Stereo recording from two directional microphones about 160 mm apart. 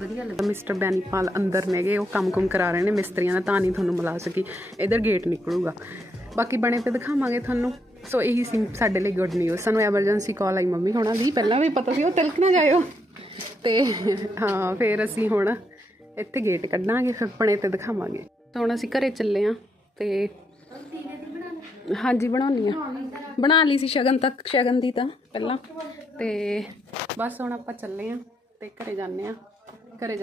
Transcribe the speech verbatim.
ਵਧੀਆ ਲੱਗਾ। ਮਿਸਟਰ ਬੈਨੀਪਾਲ ਅੰਦਰ ਨੇਗੇ, ਉਹ ਕੰਮ ਕੁਮ ਕਰਾ ਰਹੇ ਨੇ ਮਿਸਤਰੀਆਂ ਦਾ, ਤਾਂ ਨਹੀਂ ਤੁਹਾਨੂੰ ਮਿਲਾ ਸਕੀ। ਇੱਧਰ ਗੇਟ ਨਿਕਲੂਗਾ, ਬਾਕੀ ਬਣੇ ਤੇ ਦਿਖਾਵਾਂਗੇ ਤੁਹਾਨੂੰ। ਸੋ ਇਹੀ ਸੀ ਸਾਡੇ ਲਈ ਗੁੱਡ ਨਿਊਜ਼। ਸਾਨੂੰ ਐਮਰਜੈਂਸੀ ਕਾਲ ਆਈ ਮੰਮੀ ਹੋਣਾ ਦੀ, ਪਹਿਲਾਂ ਵੀ ਪਤਾ ਸੀ ਉਹ ਤਿਲਕ ਨਾ ਜਾਇਓ। ਅਤੇ ਹਾਂ ਫਿਰ ਅਸੀਂ ਹੁਣ ਇੱਥੇ ਗੇਟ ਕੱਢਾਂਗੇ, ਫਿਰ ਬਣੇ ਤੇ ਦਿਖਾਵਾਂਗੇ। ਤਾਂ ਹੁਣ ਅਸੀਂ ਘਰੇ ਚੱਲੇ ਹਾਂ ਅਤੇ ਹਾਂਜੀ ਬਣਾਉਂਦੀ ਹਾਂ, ਬਣਾ ਲਈ ਸੀ ਸ਼ਗਨ ਤੱਕ, ਸ਼ਗਨ ਦੀ ਤਾਂ ਪਹਿਲਾਂ। ਅਤੇ ਬਸ ਹੁਣ ਆਪਾਂ ਚੱਲੇ ਹਾਂ ਅਤੇ ਘਰੇ ਜਾਂਦੇ ਹਾਂ। ਘਰੇ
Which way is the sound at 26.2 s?
5° left (ahead or behind).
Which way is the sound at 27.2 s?
10° right (ahead or behind).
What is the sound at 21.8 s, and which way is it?
A woman's voice, centre (ahead or behind).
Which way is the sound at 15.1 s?
15° right (ahead or behind).